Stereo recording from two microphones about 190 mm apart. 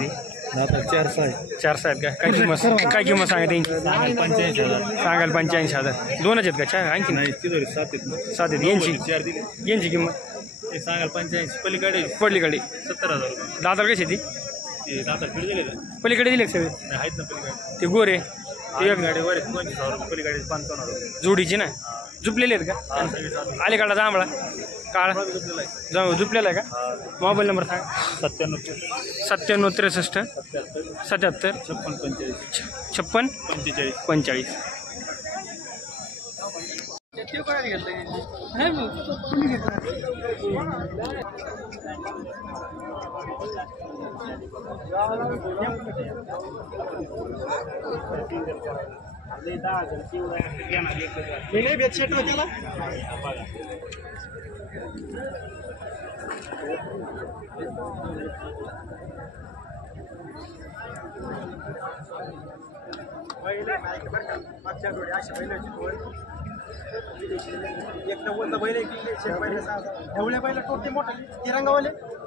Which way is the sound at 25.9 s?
5° right (ahead or behind).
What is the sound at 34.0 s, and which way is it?
A man's voice, centre (ahead or behind).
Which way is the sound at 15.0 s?
45° right (ahead or behind).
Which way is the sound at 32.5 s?
Centre (ahead or behind).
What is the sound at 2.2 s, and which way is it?
A man's voice, 60° right (ahead or behind).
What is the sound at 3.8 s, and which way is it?
A man's voice, 55° right (ahead or behind).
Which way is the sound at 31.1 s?
15° left (ahead or behind).